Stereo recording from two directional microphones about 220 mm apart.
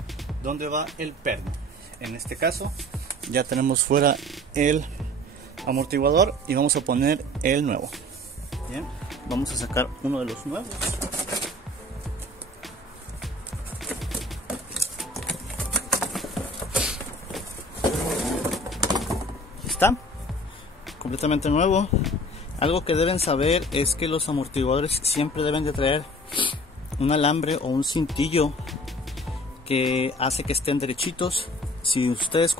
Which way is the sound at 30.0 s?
25° left (ahead or behind).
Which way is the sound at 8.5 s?
Centre (ahead or behind).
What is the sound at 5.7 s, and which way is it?
Speech, 45° right (ahead or behind).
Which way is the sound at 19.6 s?
10° left (ahead or behind).